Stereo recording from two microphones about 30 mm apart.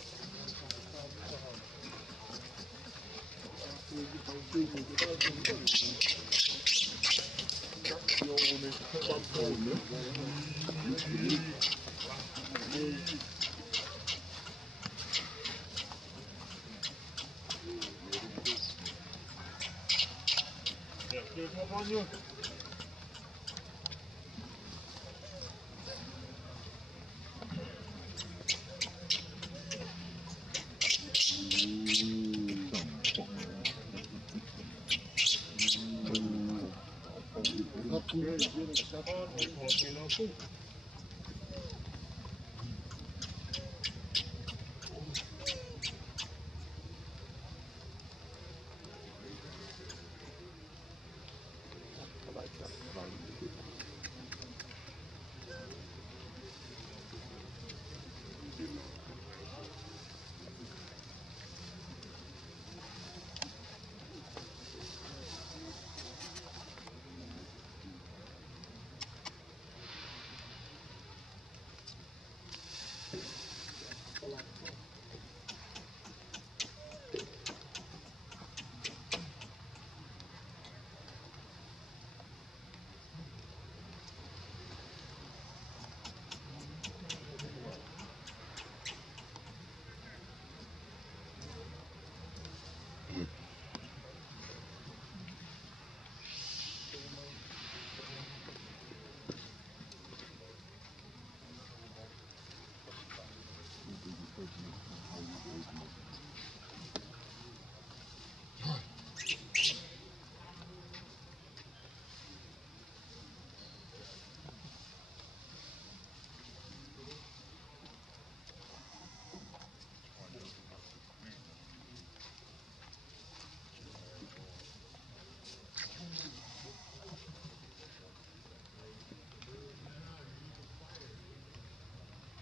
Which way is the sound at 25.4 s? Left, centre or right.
Right.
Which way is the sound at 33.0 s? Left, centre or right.
Centre.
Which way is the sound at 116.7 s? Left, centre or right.
Centre.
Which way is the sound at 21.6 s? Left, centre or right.
Centre.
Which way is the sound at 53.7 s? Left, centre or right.
Right.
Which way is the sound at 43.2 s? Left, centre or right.
Centre.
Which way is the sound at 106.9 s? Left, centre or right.
Right.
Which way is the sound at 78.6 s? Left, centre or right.
Centre.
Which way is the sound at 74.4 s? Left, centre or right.
Right.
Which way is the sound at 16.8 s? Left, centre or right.
Centre.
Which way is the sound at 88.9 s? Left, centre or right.
Centre.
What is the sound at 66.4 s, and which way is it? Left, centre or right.
Vehicle, centre.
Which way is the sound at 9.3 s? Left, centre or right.
Centre.